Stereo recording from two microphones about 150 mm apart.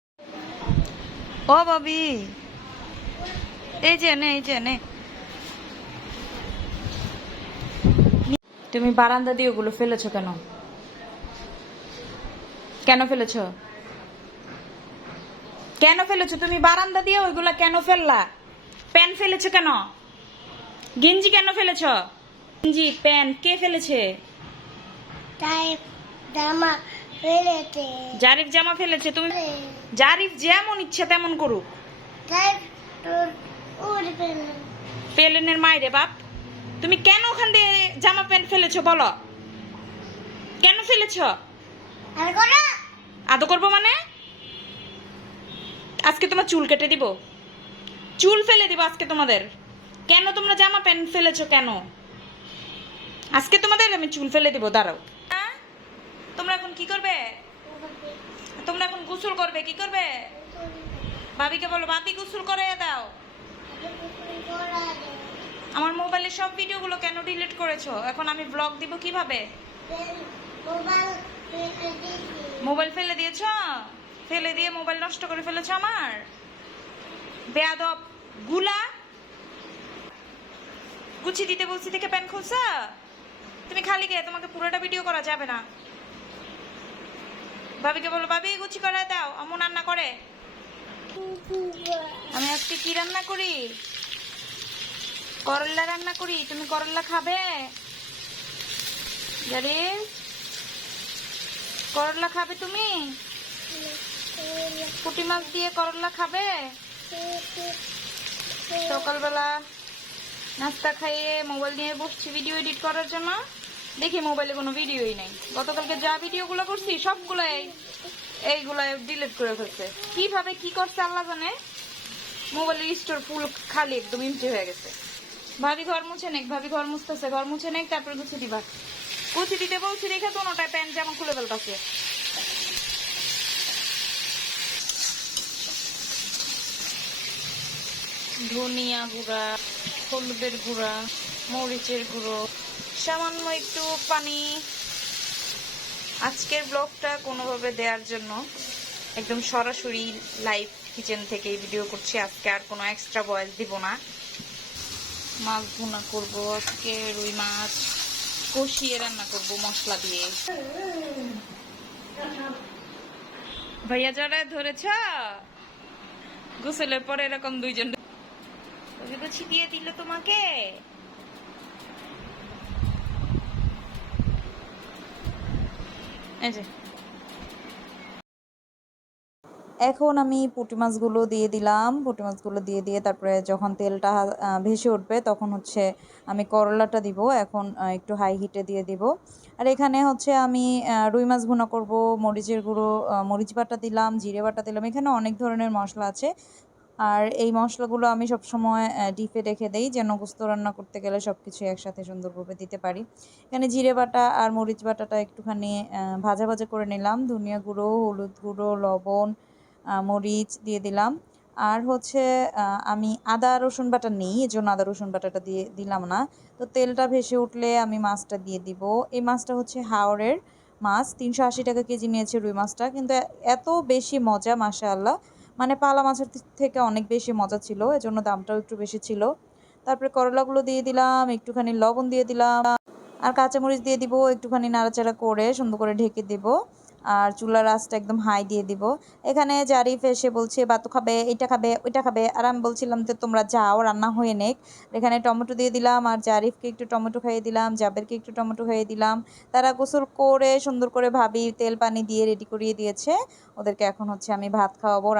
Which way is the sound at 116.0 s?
10° left (ahead or behind).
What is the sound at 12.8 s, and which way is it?
A woman's voice, 25° right (ahead or behind).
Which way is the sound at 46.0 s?
20° right (ahead or behind).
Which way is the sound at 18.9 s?
15° right (ahead or behind).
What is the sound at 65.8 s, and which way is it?
A woman's voice, centre (ahead or behind).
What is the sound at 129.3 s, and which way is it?
A woman's voice, centre (ahead or behind).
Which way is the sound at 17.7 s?
40° right (ahead or behind).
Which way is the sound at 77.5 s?
5° right (ahead or behind).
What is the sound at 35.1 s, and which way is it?
A child's voice, 20° right (ahead or behind).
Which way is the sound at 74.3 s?
5° right (ahead or behind).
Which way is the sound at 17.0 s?
10° right (ahead or behind).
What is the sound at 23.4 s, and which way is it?
A woman's voice, 50° right (ahead or behind).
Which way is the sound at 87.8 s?
5° left (ahead or behind).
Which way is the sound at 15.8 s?
15° right (ahead or behind).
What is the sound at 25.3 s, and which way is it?
A child's voice, 10° right (ahead or behind).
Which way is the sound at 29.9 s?
Centre (ahead or behind).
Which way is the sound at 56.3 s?
Centre (ahead or behind).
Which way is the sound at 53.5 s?
20° right (ahead or behind).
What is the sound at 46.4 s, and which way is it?
A woman's voice, 20° right (ahead or behind).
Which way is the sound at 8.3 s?
10° right (ahead or behind).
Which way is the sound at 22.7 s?
30° right (ahead or behind).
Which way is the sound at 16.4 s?
25° right (ahead or behind).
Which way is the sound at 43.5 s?
20° right (ahead or behind).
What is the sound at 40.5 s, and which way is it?
A woman's voice, 25° right (ahead or behind).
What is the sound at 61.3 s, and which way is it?
A woman's voice, centre (ahead or behind).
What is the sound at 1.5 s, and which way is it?
A man's voice, centre (ahead or behind).